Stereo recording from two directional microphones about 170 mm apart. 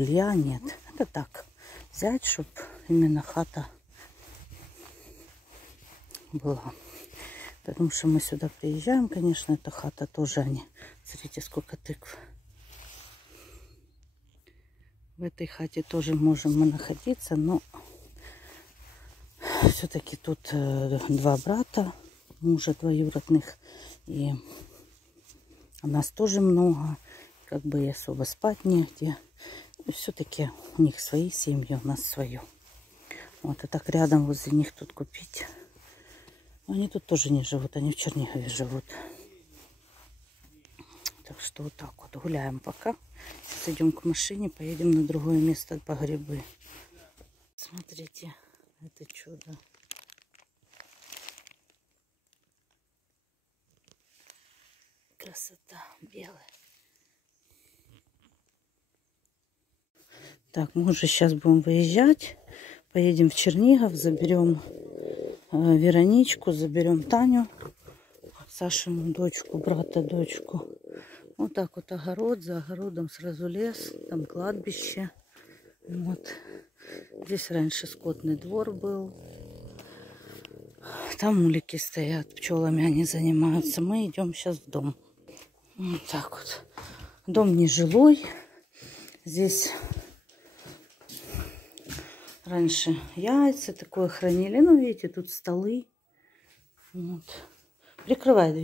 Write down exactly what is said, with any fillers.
Я нет. Это так. Взять, чтобы именно хата была. Потому что мы сюда приезжаем, конечно, эта хата тоже они. Смотрите, сколько тыкв. В этой хате тоже можем мы находиться, но все-таки тут два брата, мужа двоюродных, и у нас тоже много, как бы и особо спать негде. И все-таки у них свои семьи, у нас свое. Вот, и так рядом возле них тут купить. Они тут тоже не живут, они в Чернигове живут. Так что вот так вот гуляем пока. Сейчас идем к машине, поедем на другое место по грибы. Смотрите, это чудо. Красота белая. Так, мы уже сейчас будем выезжать. Поедем в Чернигов, заберем э, Вероничку, заберем Таню, Сашину дочку, брата дочку. Вот так вот огород, за огородом сразу лес, там кладбище. Вот. Здесь раньше скотный двор был. Там улики стоят, пчелами они занимаются. Мы идем сейчас в дом. Вот так вот. Дом нежилой. Здесь раньше яйца такое хранили. Ну, видите, тут столы. Вот. Прикрывай дверь.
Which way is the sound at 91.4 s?
10° left (ahead or behind).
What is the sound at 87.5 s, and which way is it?
Speech, 20° left (ahead or behind).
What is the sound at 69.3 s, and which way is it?
Speech, 25° left (ahead or behind).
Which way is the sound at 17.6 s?
10° left (ahead or behind).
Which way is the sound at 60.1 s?
25° left (ahead or behind).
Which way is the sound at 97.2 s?
5° right (ahead or behind).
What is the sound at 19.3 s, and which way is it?
Snort, 20° left (ahead or behind).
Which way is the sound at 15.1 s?
Centre (ahead or behind).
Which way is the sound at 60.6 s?
40° left (ahead or behind).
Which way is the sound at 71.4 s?
Centre (ahead or behind).